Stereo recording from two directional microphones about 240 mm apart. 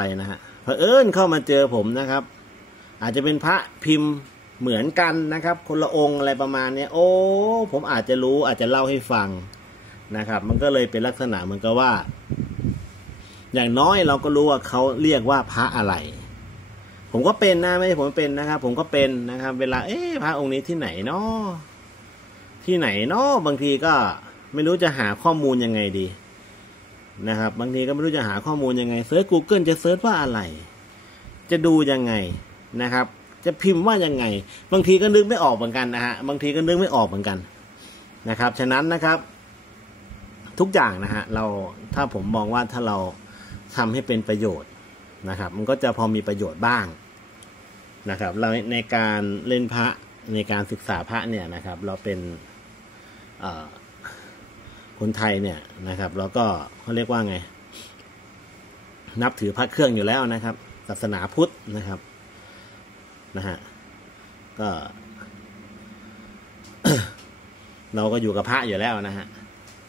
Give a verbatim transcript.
นะฮะเผอิญเข้ามาเจอผมนะครับอาจจะเป็นพระพิมพ์เหมือนกันนะครับคนละองค์อะไรประมาณนี้โอ้ผมอาจจะรู้อาจจะเล่าให้ฟังนะครับมันก็เลยเป็นลักษณะเหมือนกับว่าอย่างน้อยเราก็รู้ว่าเขาเรียกว่าพระอะไรผมก็เป็นนะไม่ใช่ผมเป็นนะครับผมก็เป็นนะครับเวลาเอ๊ะพระองค์นี้ที่ไหนเนาะที่ไหนเนาะบางทีก็ไม่รู้จะหาข้อมูลยังไงดีนะครับบางทีก็ไม่รู้จะหาข้อมูลยังไงเซิร์ช Google จะเซิร์ชว่าอะไรจะดูยังไงนะครับจะพิมพ์ว่ายังไงบางทีก็นึกไม่ออกเหมือนกันนะฮะบางทีก็นึกไม่ออกเหมือนกันนะครับฉะนั้นนะครับทุกอย่างนะฮะเราถ้าผมมองว่าถ้าเราทำให้เป็นประโยชน์นะครับมันก็จะพอมีประโยชน์บ้างนะครับเราในการเล่นพระในการศึกษาพระเนี่ยนะครับเราเป็นคนไทยเนี่ยนะครับเราก็เขาเรียกว่าไงนับถือพระเครื่องอยู่แล้วนะครับศาสนาพุทธนะครับนะฮะก็ เราก็อยู่กับพระอยู่แล้วนะฮะ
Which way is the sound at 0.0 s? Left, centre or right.
Centre.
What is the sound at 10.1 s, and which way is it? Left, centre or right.
Speech, centre.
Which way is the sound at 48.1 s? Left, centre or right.
Centre.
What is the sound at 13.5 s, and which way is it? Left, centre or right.
Speech, centre.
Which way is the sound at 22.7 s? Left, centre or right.
Centre.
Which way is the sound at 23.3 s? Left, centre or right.
Centre.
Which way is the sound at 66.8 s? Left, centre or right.
Centre.